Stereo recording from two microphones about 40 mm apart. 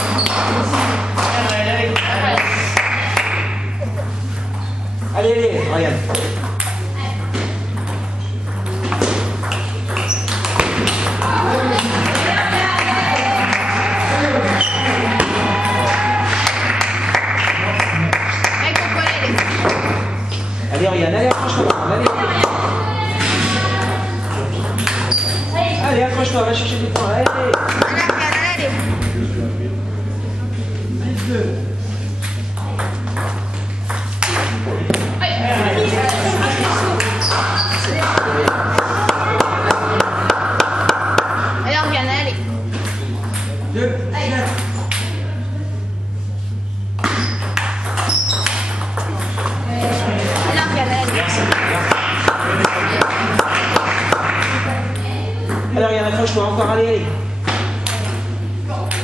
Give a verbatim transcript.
Đi đi, oh iya. Allez, Oriane, allez, accroche-toi, allez. Allez, accroche-toi, va chercher du temps, allez. Allez, Oriane, allez. Deux, allez. Alors, il y en a, accroche-toi encore, allez, allez.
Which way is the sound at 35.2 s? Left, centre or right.
Right.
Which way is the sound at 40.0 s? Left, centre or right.
Centre.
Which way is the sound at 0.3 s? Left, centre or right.
Right.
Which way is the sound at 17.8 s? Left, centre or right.
Centre.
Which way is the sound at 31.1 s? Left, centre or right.
Right.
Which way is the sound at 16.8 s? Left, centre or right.
Right.